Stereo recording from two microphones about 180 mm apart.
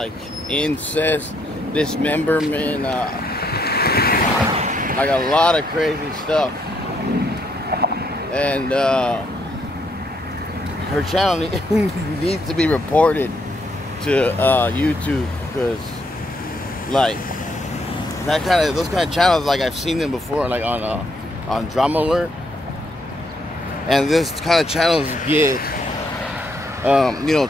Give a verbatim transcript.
like incest, dismemberment, uh, like a lot of crazy stuff. And uh, her channel needs to be reported to uh, YouTube, because like that kind of those kind of channels, like I've seen them before, like on uh, on Drama Alert, and this kind of channels get um, you know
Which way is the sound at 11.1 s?
Centre (ahead or behind).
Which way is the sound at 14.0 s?
5° left (ahead or behind).